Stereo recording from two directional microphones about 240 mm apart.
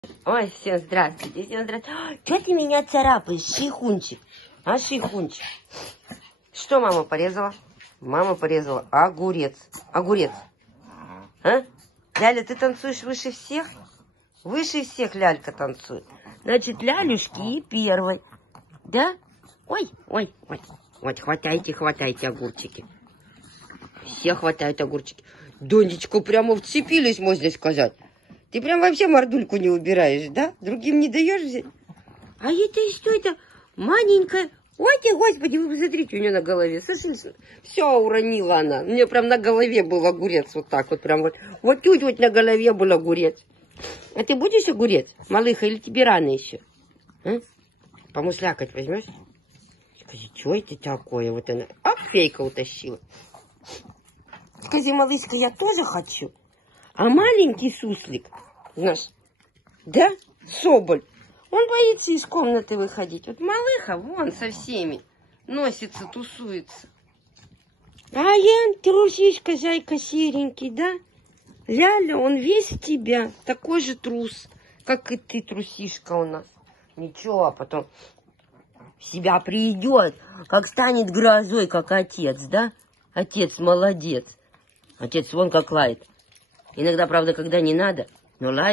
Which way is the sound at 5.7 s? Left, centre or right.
Centre.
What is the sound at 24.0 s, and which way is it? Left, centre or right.
Speech, centre.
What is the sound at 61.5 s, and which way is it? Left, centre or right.
Speech, centre.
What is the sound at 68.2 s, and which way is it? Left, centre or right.
A woman's voice, centre.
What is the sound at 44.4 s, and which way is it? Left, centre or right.
Speech, centre.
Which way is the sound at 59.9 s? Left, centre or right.
Left.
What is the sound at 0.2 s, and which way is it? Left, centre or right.
A woman's voice, centre.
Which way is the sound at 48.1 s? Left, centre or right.
Centre.